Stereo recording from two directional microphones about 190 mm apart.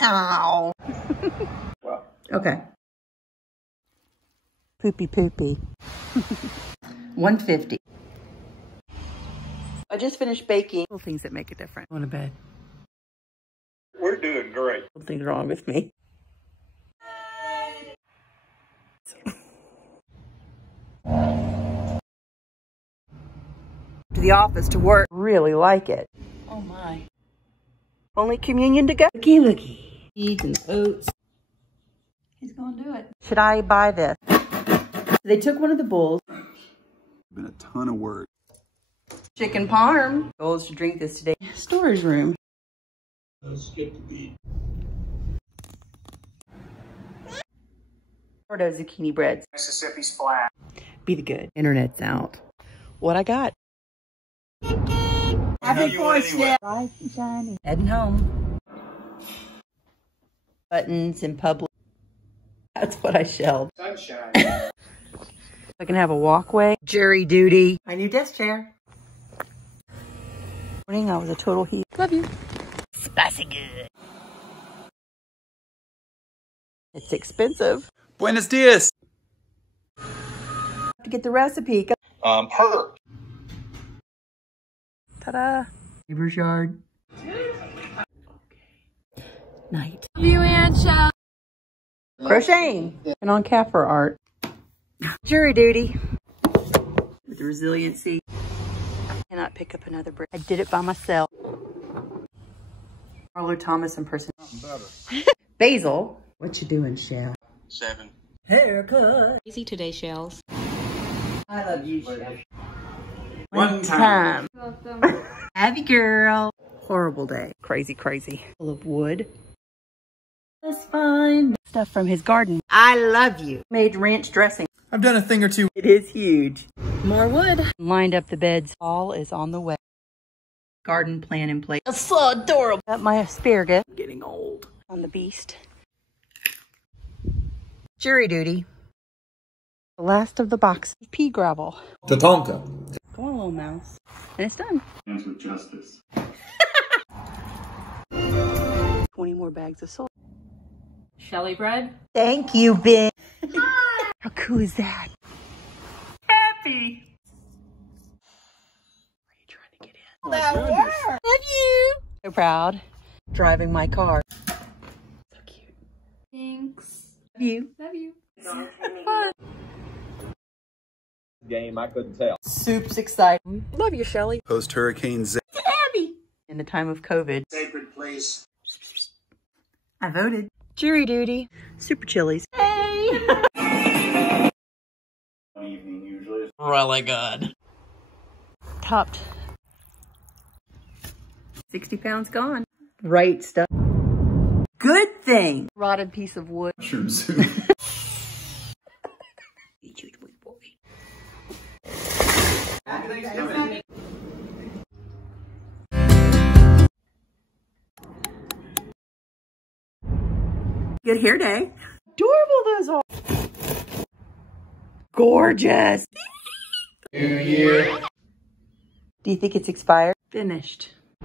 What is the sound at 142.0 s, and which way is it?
Speech, 15° left (ahead or behind).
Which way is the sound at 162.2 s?
5° right (ahead or behind).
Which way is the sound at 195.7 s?
5° right (ahead or behind).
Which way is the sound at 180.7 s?
5° right (ahead or behind).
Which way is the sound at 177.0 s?
5° right (ahead or behind).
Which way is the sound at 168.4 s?
10° left (ahead or behind).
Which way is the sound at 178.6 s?
10° right (ahead or behind).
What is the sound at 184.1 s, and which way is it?
Music, centre (ahead or behind).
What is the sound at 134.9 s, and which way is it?
Speech, 10° right (ahead or behind).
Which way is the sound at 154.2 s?
10° right (ahead or behind).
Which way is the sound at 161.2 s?
30° left (ahead or behind).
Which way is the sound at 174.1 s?
Centre (ahead or behind).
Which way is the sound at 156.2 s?
15° left (ahead or behind).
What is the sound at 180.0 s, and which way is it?
A woman's voice, 15° left (ahead or behind).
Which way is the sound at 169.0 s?
10° right (ahead or behind).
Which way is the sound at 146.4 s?
5° left (ahead or behind).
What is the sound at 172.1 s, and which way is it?
Speech, 5° right (ahead or behind).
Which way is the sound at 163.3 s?
20° right (ahead or behind).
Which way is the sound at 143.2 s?
5° right (ahead or behind).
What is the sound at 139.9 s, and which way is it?
Speech, 20° right (ahead or behind).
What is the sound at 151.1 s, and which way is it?
A woman's voice, 10° right (ahead or behind).